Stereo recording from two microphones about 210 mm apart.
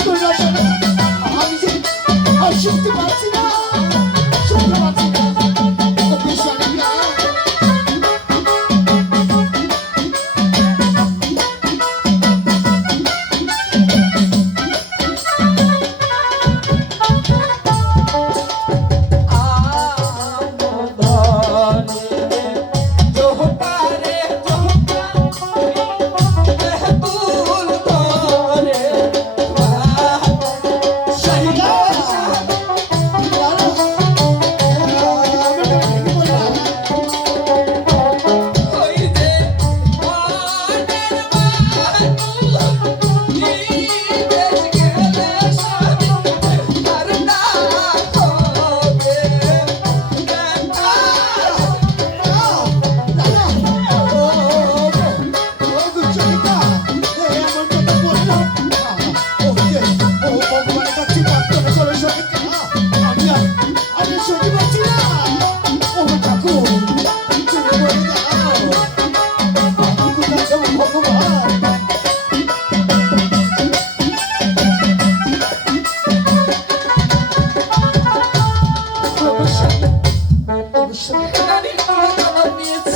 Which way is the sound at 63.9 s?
50° right (ahead or behind).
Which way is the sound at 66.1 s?
50° right (ahead or behind).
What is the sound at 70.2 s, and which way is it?
Music, 50° right (ahead or behind).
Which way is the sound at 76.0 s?
45° right (ahead or behind).